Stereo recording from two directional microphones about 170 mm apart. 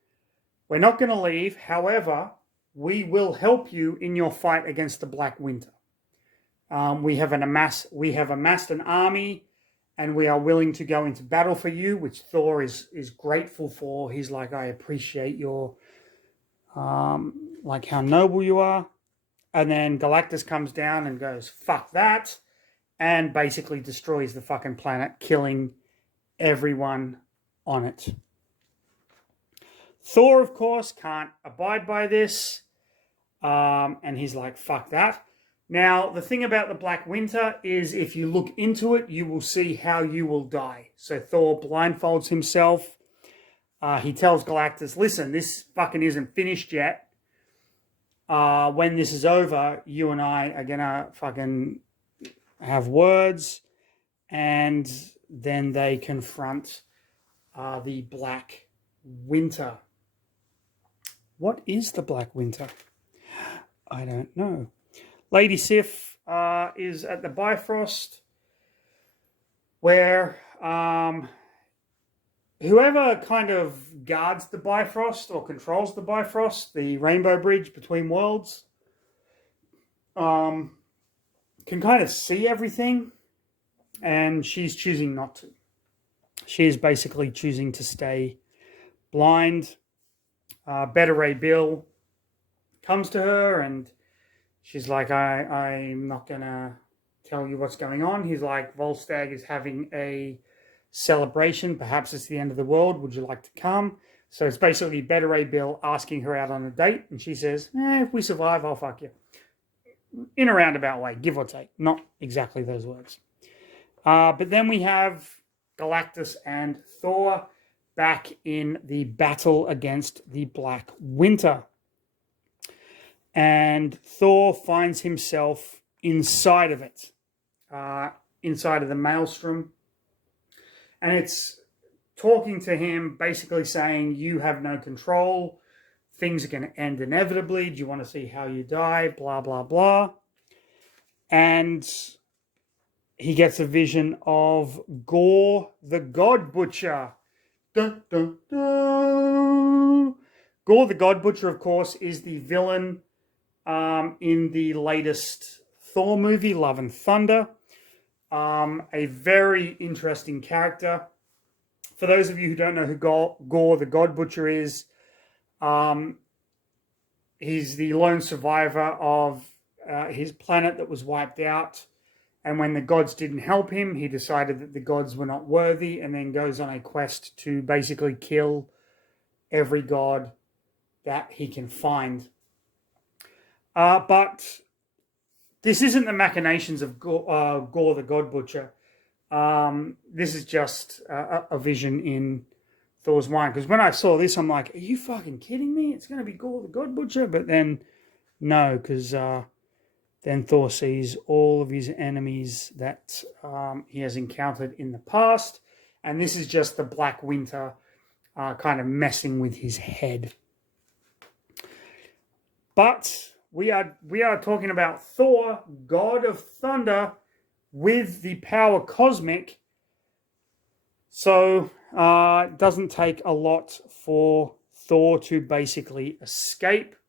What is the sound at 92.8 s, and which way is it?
Speech, 35° left (ahead or behind).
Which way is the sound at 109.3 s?
10° right (ahead or behind).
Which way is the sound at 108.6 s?
10° left (ahead or behind).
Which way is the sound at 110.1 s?
5° right (ahead or behind).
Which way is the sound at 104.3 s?
35° left (ahead or behind).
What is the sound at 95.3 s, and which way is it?
Speech, 20° left (ahead or behind).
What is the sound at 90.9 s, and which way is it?
Speech, centre (ahead or behind).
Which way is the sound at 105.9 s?
Centre (ahead or behind).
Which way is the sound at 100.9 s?
25° left (ahead or behind).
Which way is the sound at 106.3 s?
20° right (ahead or behind).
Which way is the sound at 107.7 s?
25° left (ahead or behind).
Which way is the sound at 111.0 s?
25° left (ahead or behind).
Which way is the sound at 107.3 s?
10° right (ahead or behind).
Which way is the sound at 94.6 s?
5° right (ahead or behind).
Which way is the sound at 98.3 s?
10° left (ahead or behind).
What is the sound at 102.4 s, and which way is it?
Speech, 35° right (ahead or behind).